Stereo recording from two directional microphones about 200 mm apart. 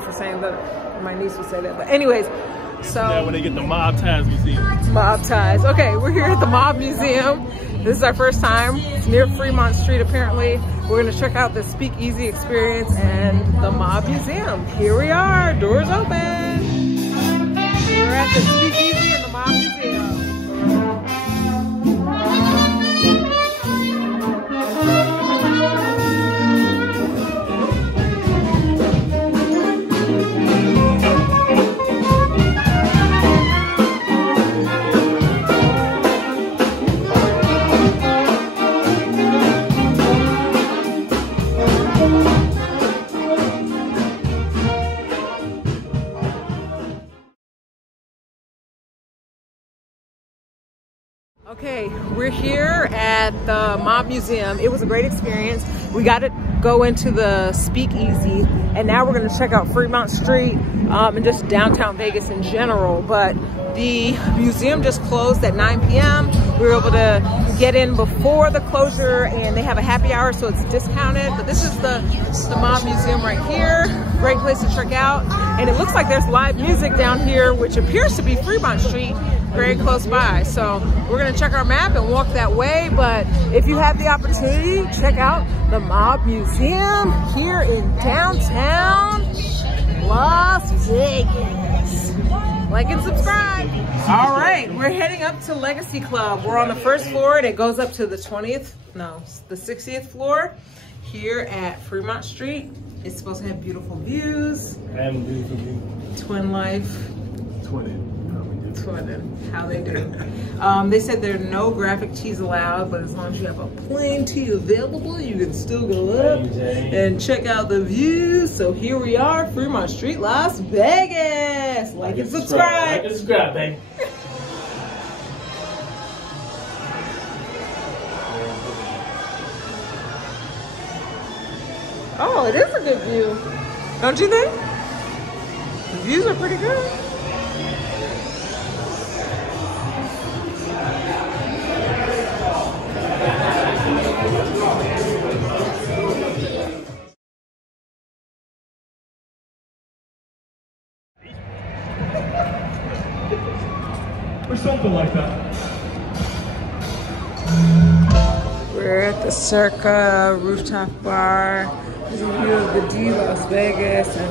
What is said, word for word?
for saying that. My niece would say that, but anyways, so yeah, when they get the Mob Ties Museum. Mob Ties. Okay, we're here at the Mob Museum. This is our first time. It's near Fremont Street, apparently. We're gonna check out the Speakeasy Experience and the Mob Museum. Here we are, doors open. We're at the Speakeasy and the Mob Museum. Okay, we're here at the Mob Museum. It was a great experience. We got to go into the Speakeasy, and now we're going to check out Fremont Street um, and just downtown Vegas in general. But the museum just closed at nine p m We were able to get in before the closure, and they have a happy hour, so it's discounted. But this is the, the Mob Museum right here. Great place to check out. And it looks like there's live music down here, which appears to be Fremont Street, very close by. So we're gonna check our map and walk that way. But if you have the opportunity, check out the Mob Museum here in downtown Las Vegas. Like and subscribe. All right, we're heading up to Legacy Club. We're on the first floor and it goes up to the twentieth, no, the sixtieth floor here at Fremont Street. It's supposed to have beautiful views. I have a beautiful view. Twin life. Twinning. Twinning. How they do. um, they said there are no graphic tees allowed, but as long as you have a plain tee available, you can still go up and check out the views. So here we are, Fremont Street, Las Vegas. Like and subscribe. Like and subscribe, baby. Oh, it is a good view. Don't you think? The views are pretty good. Or something like that. We're at the Circa rooftop bar. This is a view of the D Las Vegas. And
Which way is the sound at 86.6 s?
15° right (ahead or behind).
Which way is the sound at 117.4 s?
Centre (ahead or behind).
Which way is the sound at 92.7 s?
5° right (ahead or behind).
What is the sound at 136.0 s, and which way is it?
Speech, 15° left (ahead or behind).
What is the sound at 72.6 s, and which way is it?
Speech, centre (ahead or behind).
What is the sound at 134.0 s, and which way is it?
Speech, 15° left (ahead or behind).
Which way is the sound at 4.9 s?
15° right (ahead or behind).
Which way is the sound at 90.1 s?
5° right (ahead or behind).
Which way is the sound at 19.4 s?
10° right (ahead or behind).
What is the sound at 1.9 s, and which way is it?
Speech, 10° right (ahead or behind).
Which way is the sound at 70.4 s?
10° right (ahead or behind).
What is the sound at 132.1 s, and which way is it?
Speech, 20° left (ahead or behind).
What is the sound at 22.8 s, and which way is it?
Harmonica, 50° right (ahead or behind).